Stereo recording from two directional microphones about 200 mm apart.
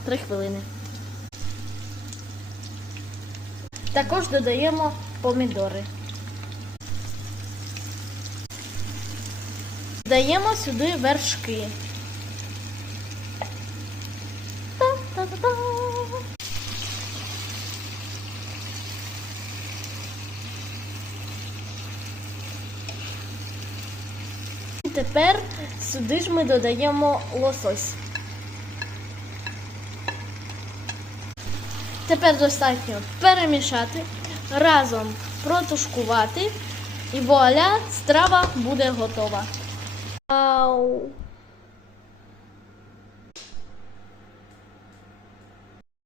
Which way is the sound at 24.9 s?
5° right (ahead or behind).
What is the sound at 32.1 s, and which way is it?
A woman's voice, centre (ahead or behind).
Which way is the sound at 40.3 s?
35° left (ahead or behind).